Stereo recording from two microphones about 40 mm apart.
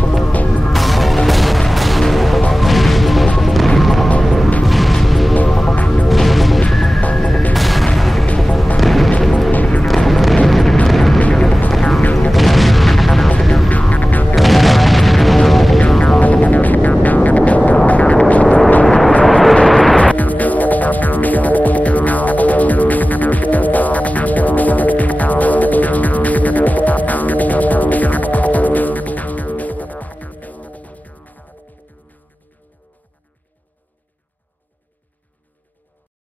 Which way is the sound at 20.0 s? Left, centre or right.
Left.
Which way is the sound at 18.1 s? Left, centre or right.
Left.